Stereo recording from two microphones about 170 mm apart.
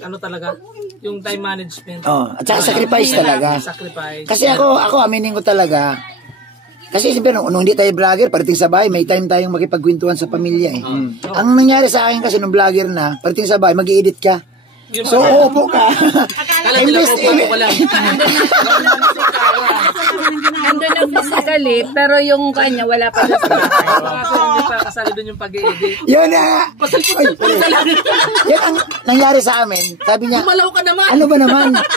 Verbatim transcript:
ano talaga, yung time management. Oh, at saka sacrifice talaga. Sacrifice. Kasi ako, ako aminin ko talaga. Kasi siyempre, nung, nung hindi tayo vlogger, pagdating sa bahay, may time tayong makipagkwentuhan sa pamilya eh. Mm. Ang nangyari sa akin kasi nung vlogger na, pagdating sa bahay, mag-i-edit ka. So, uupo ka. Imbes nandun yung physically, pero yung kanya wala pa sa kasi hindi pa kasali doon yung pag-i-edit. Yun na. Yan ang nangyari sa amin. Sabi niya, ano ba naman?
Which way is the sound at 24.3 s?
25° right (ahead or behind).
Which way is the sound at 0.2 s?
5° left (ahead or behind).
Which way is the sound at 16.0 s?
30° right (ahead or behind).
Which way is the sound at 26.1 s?
40° right (ahead or behind).